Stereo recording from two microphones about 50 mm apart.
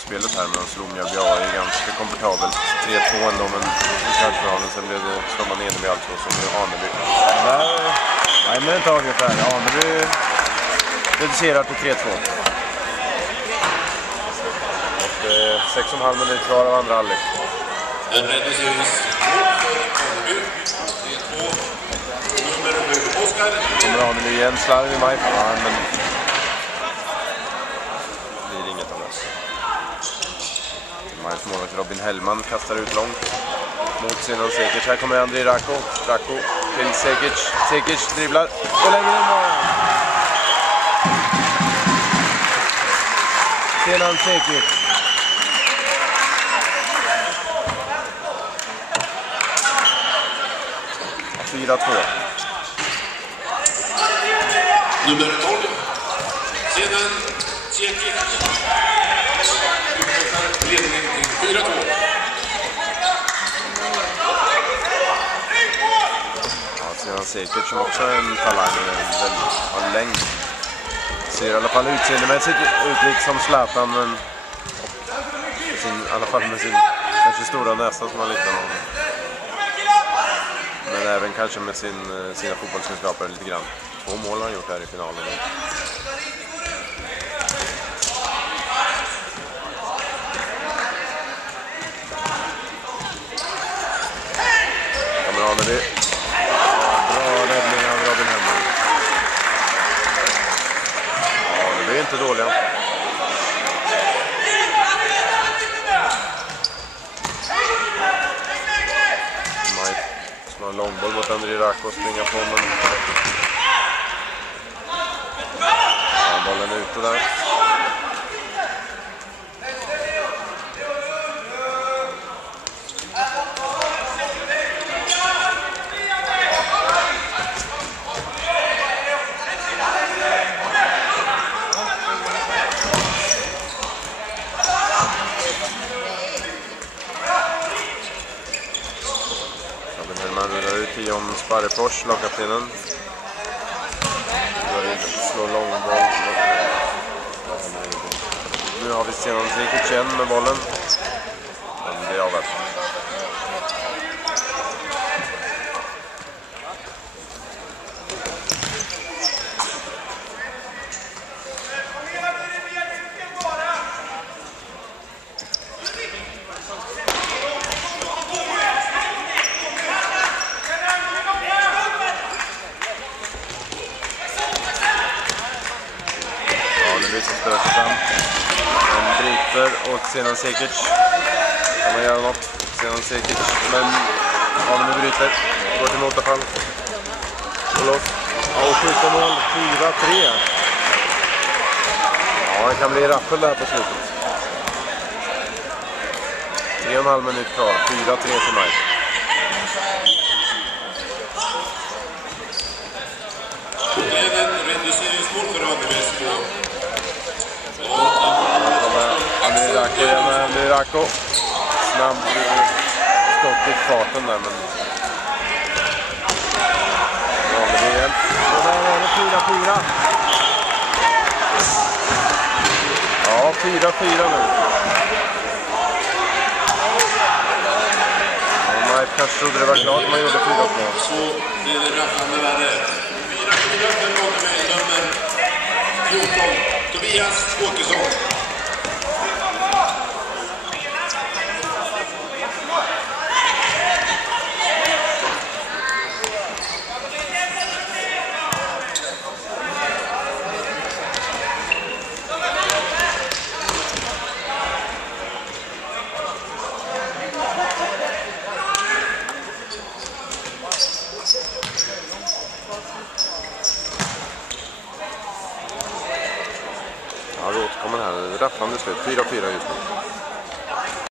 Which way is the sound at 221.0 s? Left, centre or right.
Centre.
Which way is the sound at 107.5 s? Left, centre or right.
Centre.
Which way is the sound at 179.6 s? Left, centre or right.
Centre.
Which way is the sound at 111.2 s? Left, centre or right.
Centre.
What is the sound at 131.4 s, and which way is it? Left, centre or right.
Basketball bounce, centre.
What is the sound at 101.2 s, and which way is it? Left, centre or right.
Basketball bounce, centre.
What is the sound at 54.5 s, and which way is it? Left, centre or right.
Basketball bounce, right.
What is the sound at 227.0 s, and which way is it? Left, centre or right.
Basketball bounce, left.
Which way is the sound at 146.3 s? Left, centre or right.
Right.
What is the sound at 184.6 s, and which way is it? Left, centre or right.
Speech, centre.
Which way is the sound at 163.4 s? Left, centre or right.
Centre.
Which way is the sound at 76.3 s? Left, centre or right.
Centre.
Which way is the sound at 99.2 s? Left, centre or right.
Right.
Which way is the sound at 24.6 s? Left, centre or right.
Centre.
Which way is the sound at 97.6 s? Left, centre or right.
Centre.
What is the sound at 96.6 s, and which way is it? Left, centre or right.
Applause, centre.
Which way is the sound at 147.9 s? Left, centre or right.
Centre.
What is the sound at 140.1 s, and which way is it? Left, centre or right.
Run, centre.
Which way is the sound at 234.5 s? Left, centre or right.
Centre.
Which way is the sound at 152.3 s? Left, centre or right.
Centre.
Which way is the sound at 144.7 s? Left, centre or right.
Centre.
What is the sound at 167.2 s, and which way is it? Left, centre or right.
Basketball bounce, centre.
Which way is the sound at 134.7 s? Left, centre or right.
Centre.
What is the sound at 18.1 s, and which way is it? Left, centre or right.
A man's voice, centre.